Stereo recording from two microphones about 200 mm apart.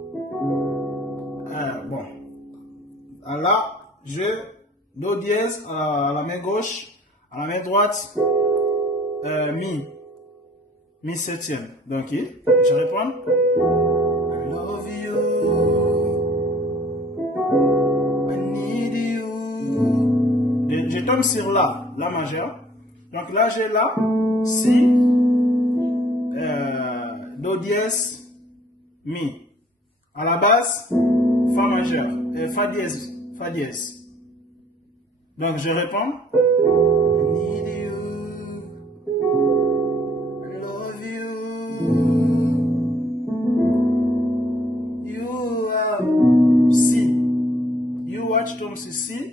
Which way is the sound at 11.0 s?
40° left (ahead or behind).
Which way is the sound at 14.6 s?
40° left (ahead or behind).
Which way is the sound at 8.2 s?
5° right (ahead or behind).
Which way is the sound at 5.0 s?
40° left (ahead or behind).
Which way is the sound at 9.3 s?
35° left (ahead or behind).